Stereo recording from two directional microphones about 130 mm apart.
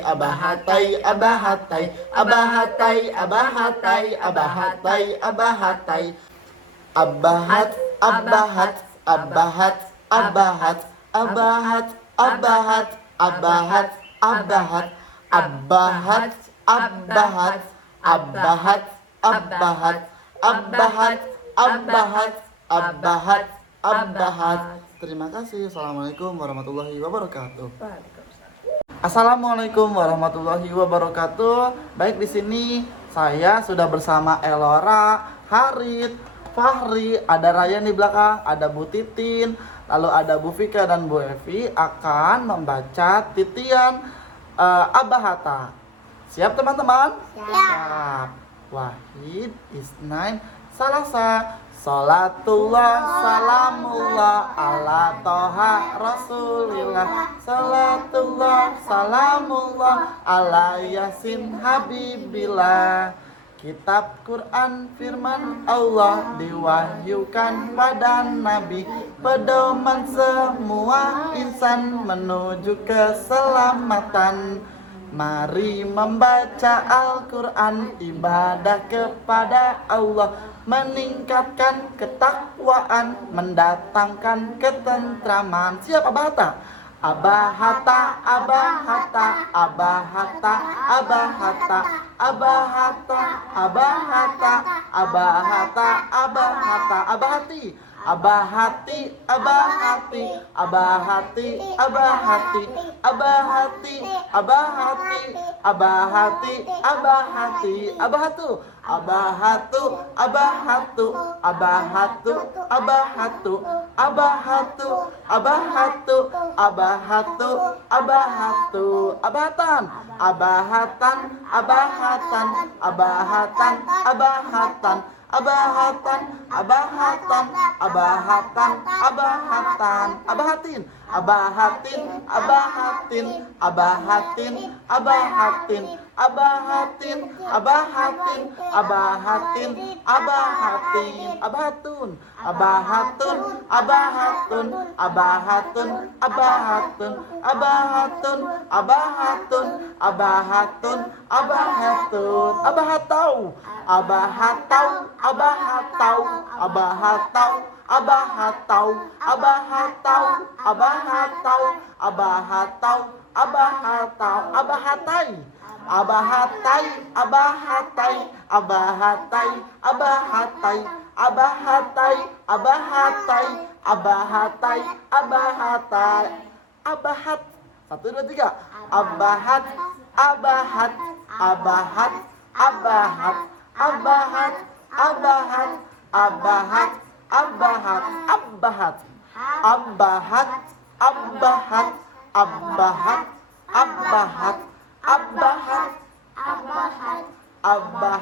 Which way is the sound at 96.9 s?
15° left (ahead or behind).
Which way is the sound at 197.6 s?
20° left (ahead or behind).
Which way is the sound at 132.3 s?
20° left (ahead or behind).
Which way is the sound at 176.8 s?
20° left (ahead or behind).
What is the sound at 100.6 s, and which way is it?
Child singing, 15° left (ahead or behind).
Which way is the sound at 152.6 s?
15° left (ahead or behind).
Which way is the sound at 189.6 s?
20° left (ahead or behind).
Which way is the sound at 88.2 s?
20° left (ahead or behind).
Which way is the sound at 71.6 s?
20° left (ahead or behind).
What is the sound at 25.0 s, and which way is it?
Speech, 30° right (ahead or behind).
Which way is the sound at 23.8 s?
30° right (ahead or behind).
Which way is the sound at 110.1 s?
20° left (ahead or behind).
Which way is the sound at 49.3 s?
15° left (ahead or behind).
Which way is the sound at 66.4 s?
15° left (ahead or behind).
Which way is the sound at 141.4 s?
15° left (ahead or behind).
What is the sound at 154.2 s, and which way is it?
A woman's voice, 20° left (ahead or behind).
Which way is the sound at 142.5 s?
20° left (ahead or behind).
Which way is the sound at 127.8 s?
25° left (ahead or behind).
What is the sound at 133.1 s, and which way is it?
Music, 20° left (ahead or behind).